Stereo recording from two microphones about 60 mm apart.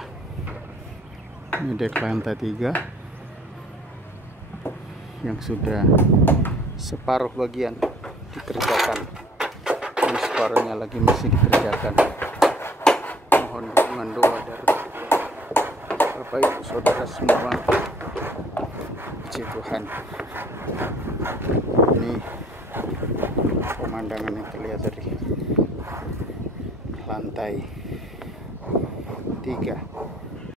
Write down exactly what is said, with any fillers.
Ini dek lantai tiga yang sudah separuh bagian dikerjakan dan separuhnya lagi masih dikerjakan. Mohon dukungan doa dari Bapak Ibu Saudara semua. Puji Tuhan. Ini pemandangan yang terlihat dari lantai tiga.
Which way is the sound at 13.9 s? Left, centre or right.
Centre.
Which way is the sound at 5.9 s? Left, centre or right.
Left.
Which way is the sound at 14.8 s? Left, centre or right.
Right.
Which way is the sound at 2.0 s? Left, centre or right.
Centre.